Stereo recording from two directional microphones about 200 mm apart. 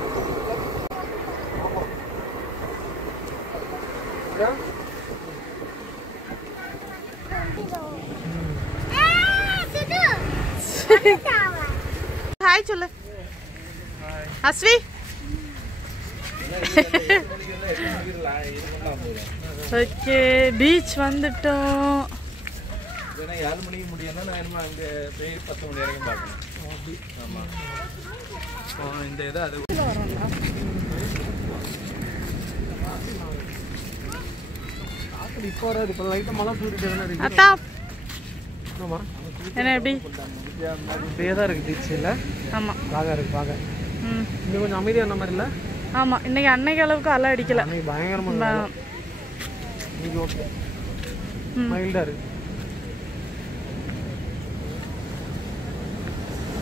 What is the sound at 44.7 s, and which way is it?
Speech, centre (ahead or behind).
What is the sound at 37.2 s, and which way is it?
Speech, centre (ahead or behind).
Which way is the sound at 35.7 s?
25° left (ahead or behind).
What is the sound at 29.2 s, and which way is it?
Speech, 25° left (ahead or behind).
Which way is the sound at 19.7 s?
Centre (ahead or behind).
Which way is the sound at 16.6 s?
Centre (ahead or behind).